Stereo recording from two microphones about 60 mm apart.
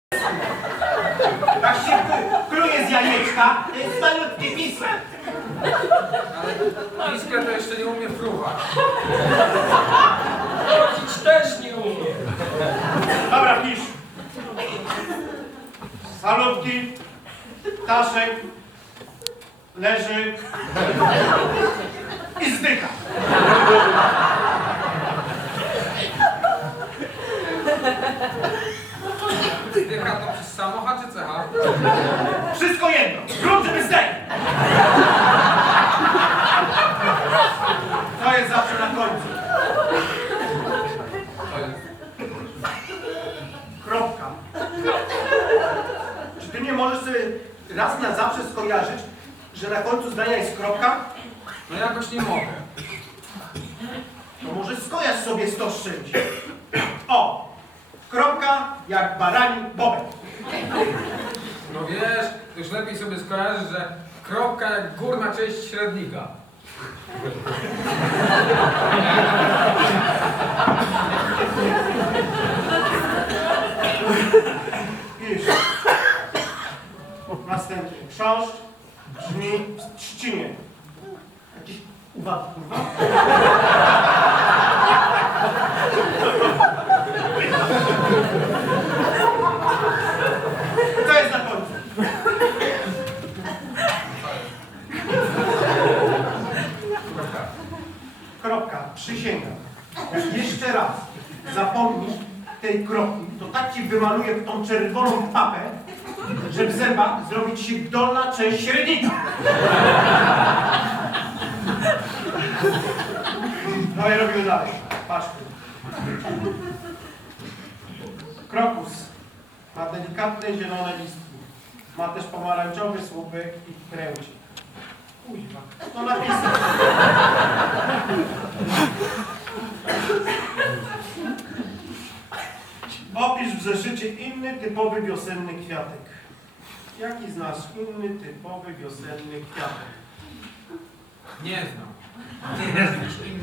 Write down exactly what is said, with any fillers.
Patrzcie, król jest jajeczka, to jest malutki pisem. Ale Iskra to jeszcze nie umie fruwać. Rodzić też nie umie. Dobra, pisz. Salutki, ptaszek, leży i zdycha. Zdycha to przez samocha czy cecha? Wszystko jedno. Grunt, żeby zdech. To jest zawsze na końcu. To jest. Kropka. Czy ty nie możesz sobie raz na zawsze skojarzyć, że na końcu zdania jest kropka? No jakoś nie mogę. No może skojarz sobie sto szczęść. O! Kropka jak barani bobek. No wiesz, już lepiej sobie skojarzyć, że kropka jak górna część średnika. Pisz. Następnie. Chrząszcz brzmi w trzcinie. Jakieś uwagi, kurwa? To jest na końcu. Kropka. Kropka. Przysięgam. Jak jeszcze raz zapomnisz tej kropki, to tak ci wymaluję w tą czerwoną papę, że w zębach zrobić się dolna część średnika. No i robimy dalej. Patrz tu. Krokus ma delikatne zielone listki. Ma też pomarańczowy słupek i kręci. Ujwa, to napisane. Opisz w zeszycie inny typowy wiosenny kwiatek. Jaki znasz inny typowy wiosenny kwiatek? Nie znam. Nie znasz inny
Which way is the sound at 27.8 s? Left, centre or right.
Right.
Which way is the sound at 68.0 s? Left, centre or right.
Centre.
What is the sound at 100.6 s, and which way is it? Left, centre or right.
Speech, centre.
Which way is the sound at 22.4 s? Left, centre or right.
Centre.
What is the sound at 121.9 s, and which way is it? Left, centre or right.
A man's voice, centre.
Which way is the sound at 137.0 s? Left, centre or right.
Centre.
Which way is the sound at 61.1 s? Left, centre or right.
Centre.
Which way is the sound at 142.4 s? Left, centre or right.
Centre.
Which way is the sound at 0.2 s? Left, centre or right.
Centre.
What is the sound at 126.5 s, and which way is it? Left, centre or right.
Chuckle, centre.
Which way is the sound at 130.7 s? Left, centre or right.
Centre.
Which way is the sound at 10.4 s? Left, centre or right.
Centre.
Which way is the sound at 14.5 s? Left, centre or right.
Centre.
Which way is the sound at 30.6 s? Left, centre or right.
Centre.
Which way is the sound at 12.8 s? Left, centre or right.
Centre.